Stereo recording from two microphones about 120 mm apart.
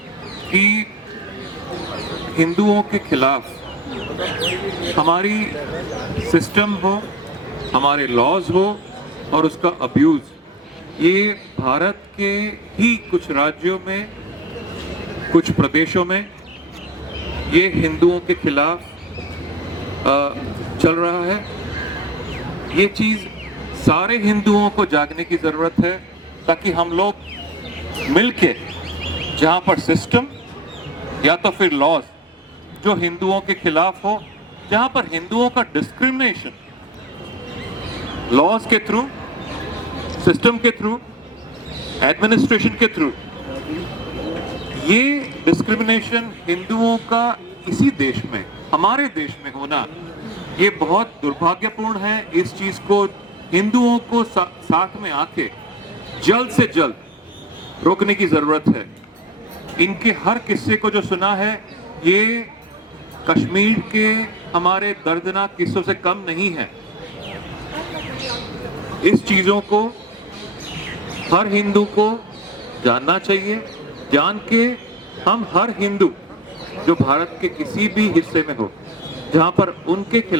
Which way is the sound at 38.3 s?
35° right (ahead or behind).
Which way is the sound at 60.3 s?
35° right (ahead or behind).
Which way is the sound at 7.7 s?
50° right (ahead or behind).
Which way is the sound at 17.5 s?
50° right (ahead or behind).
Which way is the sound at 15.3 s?
60° right (ahead or behind).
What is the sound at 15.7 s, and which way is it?
Speech, 40° right (ahead or behind).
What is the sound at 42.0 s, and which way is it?
Speech, 40° right (ahead or behind).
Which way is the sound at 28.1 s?
40° right (ahead or behind).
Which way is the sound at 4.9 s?
45° right (ahead or behind).